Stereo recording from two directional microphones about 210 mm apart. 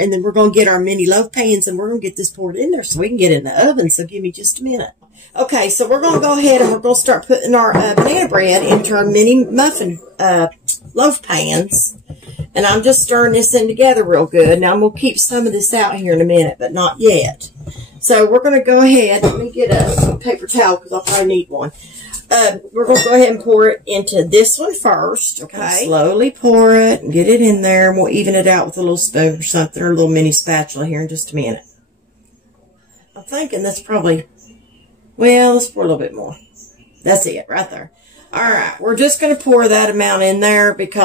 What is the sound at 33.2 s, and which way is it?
A woman's voice, 40° right (ahead or behind).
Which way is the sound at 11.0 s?
30° right (ahead or behind).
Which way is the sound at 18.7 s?
40° right (ahead or behind).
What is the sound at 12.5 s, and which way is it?
A woman's voice, 30° right (ahead or behind).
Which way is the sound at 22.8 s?
30° right (ahead or behind).